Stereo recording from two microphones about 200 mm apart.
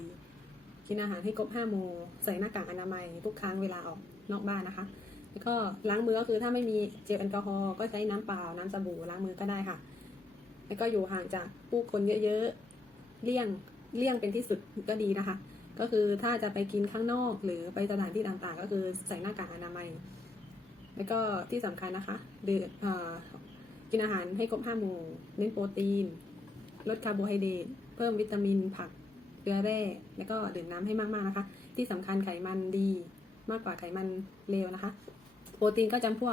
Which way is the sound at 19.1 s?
15° right (ahead or behind).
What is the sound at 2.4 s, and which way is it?
A woman's voice, 25° right (ahead or behind).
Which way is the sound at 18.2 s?
15° right (ahead or behind).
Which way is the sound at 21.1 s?
15° right (ahead or behind).